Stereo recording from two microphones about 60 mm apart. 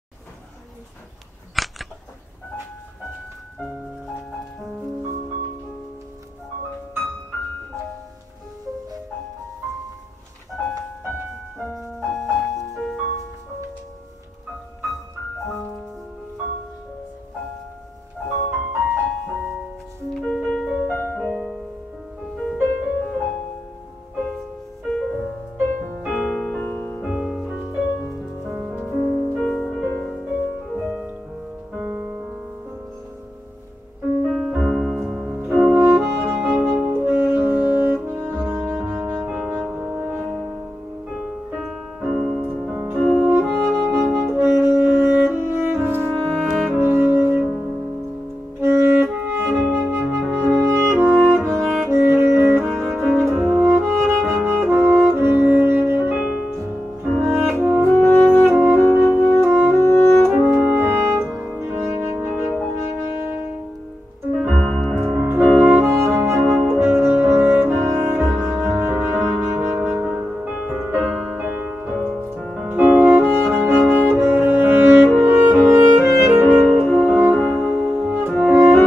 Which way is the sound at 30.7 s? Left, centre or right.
Centre.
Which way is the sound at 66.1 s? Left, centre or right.
Right.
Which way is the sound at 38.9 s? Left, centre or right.
Right.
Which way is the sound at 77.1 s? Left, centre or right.
Right.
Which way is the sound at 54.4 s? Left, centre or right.
Right.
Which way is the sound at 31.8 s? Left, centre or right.
Right.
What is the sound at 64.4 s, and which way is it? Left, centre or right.
Music, left.